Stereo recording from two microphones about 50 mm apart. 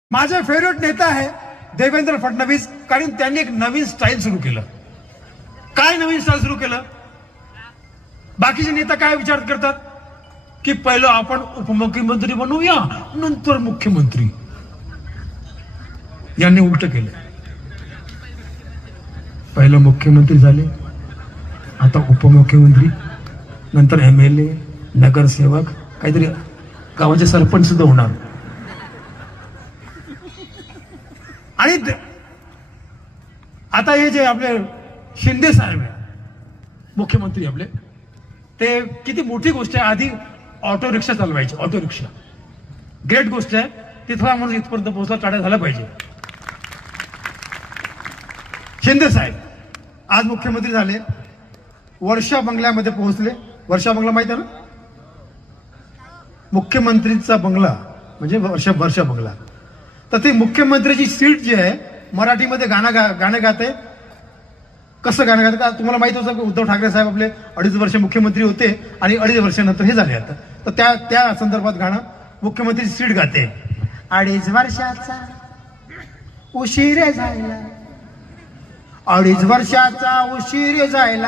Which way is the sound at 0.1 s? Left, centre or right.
Left.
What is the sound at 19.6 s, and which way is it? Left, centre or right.
A man's voice, left.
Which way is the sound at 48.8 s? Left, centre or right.
Left.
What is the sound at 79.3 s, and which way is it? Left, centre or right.
A man's voice, left.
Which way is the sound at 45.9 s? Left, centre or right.
Centre.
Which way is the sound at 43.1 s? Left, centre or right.
Left.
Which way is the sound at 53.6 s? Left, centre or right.
Left.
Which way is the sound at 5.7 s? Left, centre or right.
Left.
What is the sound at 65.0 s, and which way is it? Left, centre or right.
A man's voice, left.